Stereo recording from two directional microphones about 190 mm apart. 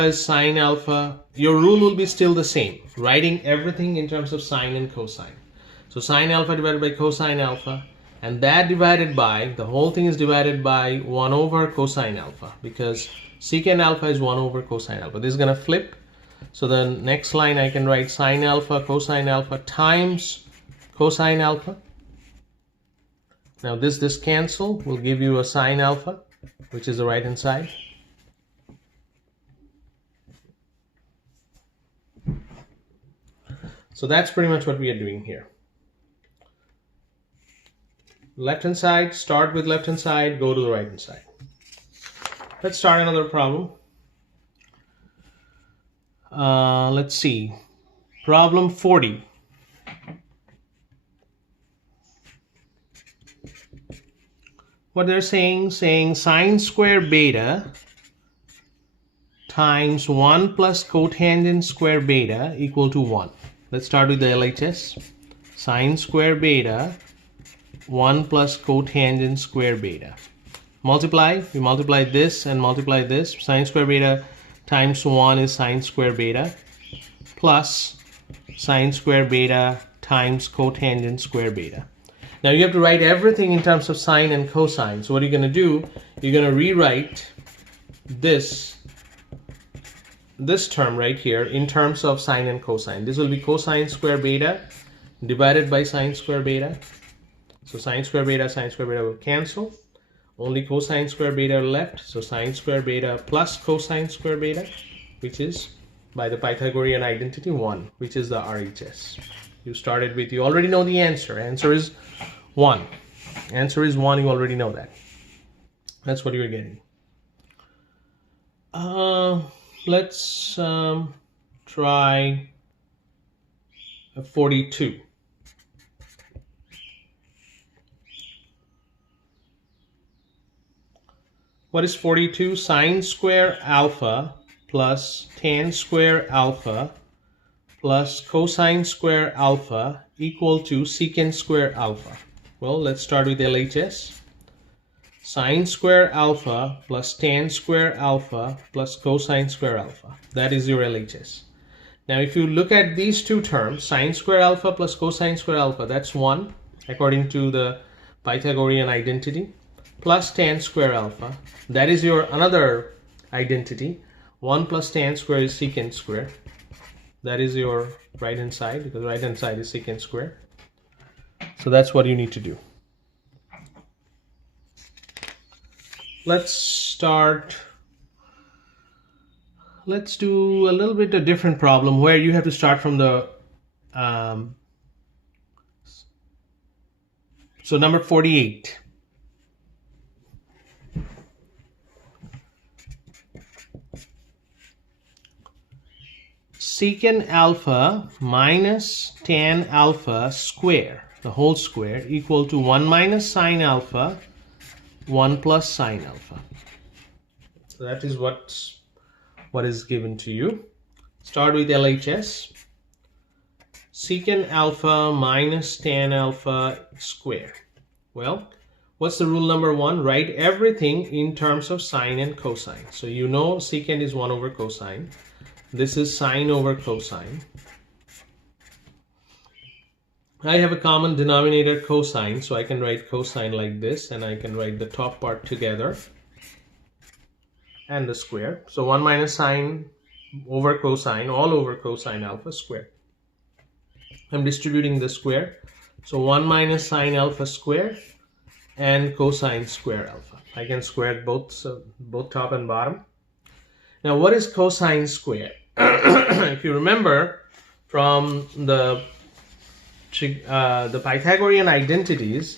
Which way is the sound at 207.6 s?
25° right (ahead or behind).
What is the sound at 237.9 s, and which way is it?
Speech, 20° right (ahead or behind).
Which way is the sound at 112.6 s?
35° right (ahead or behind).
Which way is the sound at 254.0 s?
25° right (ahead or behind).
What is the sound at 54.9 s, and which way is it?
Speech, 55° right (ahead or behind).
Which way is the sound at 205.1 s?
50° right (ahead or behind).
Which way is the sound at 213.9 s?
30° right (ahead or behind).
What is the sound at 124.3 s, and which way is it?
Speech, 30° right (ahead or behind).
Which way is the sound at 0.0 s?
30° right (ahead or behind).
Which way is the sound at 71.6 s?
45° right (ahead or behind).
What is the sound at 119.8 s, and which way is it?
Speech, 35° right (ahead or behind).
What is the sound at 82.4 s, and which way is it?
Speech, 30° right (ahead or behind).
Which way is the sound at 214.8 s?
30° right (ahead or behind).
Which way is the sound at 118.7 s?
35° right (ahead or behind).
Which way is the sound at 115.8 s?
25° right (ahead or behind).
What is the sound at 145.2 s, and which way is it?
Speech, 30° right (ahead or behind).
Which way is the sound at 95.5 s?
30° right (ahead or behind).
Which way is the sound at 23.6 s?
20° right (ahead or behind).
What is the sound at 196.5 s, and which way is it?
Speech, 45° right (ahead or behind).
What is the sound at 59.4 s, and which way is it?
Speech, 55° right (ahead or behind).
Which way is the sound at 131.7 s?
35° right (ahead or behind).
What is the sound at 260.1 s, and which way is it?
Speech, 5° right (ahead or behind).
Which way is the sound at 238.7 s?
20° right (ahead or behind).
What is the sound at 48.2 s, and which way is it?
Speech, 50° right (ahead or behind).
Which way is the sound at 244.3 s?
30° right (ahead or behind).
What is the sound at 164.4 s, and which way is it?
Speech, 25° right (ahead or behind).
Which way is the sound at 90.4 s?
30° right (ahead or behind).